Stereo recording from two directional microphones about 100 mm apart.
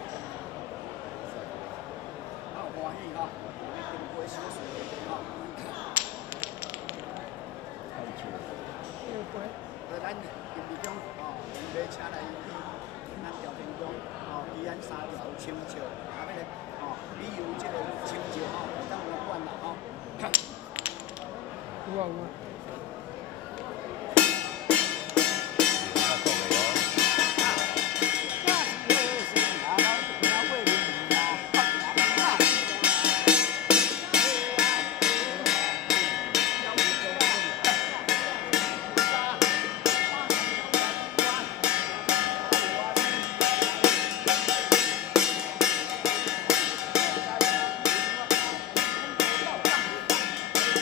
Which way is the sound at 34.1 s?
10° right (ahead or behind).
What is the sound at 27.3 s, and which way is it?
Music, centre (ahead or behind).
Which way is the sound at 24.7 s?
10° left (ahead or behind).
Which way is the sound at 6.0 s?
20° right (ahead or behind).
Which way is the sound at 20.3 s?
15° right (ahead or behind).